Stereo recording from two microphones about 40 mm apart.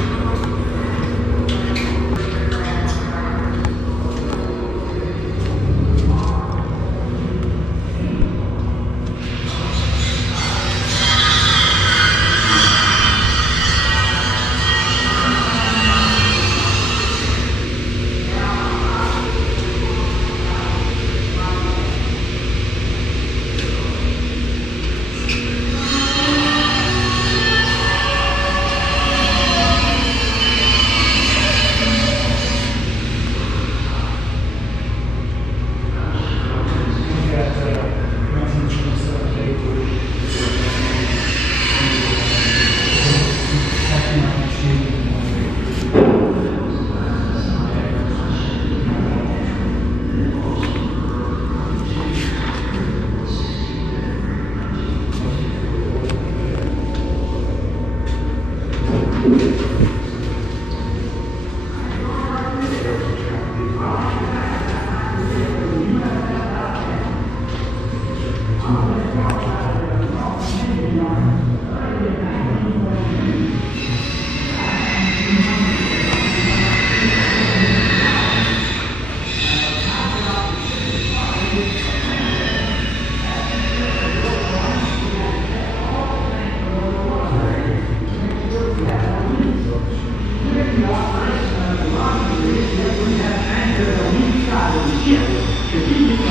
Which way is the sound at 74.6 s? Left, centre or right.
Left.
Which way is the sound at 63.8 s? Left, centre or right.
Centre.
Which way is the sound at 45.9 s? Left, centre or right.
Left.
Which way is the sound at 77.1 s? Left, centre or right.
Left.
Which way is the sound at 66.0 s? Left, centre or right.
Centre.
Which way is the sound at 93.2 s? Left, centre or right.
Left.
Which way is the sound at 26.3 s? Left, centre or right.
Left.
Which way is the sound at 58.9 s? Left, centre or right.
Centre.